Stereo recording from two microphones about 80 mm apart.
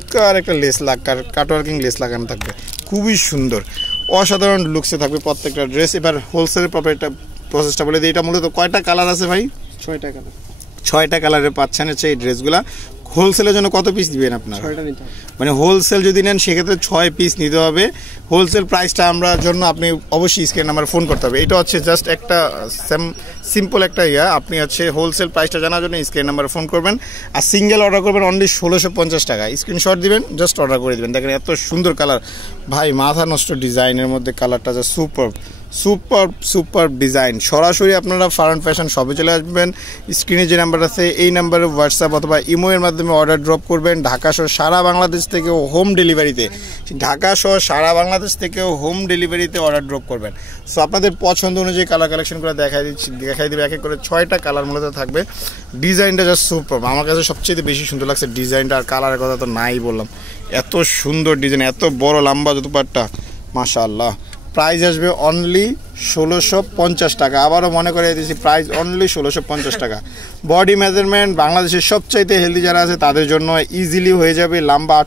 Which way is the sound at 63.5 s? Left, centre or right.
Left.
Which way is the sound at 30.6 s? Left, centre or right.
Left.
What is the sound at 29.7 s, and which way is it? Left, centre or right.
Speech, left.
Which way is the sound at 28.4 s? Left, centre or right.
Left.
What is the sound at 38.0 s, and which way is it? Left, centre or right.
Speech, left.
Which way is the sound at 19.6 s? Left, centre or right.
Left.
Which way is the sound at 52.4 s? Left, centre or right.
Left.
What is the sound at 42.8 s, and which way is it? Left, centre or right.
Speech, left.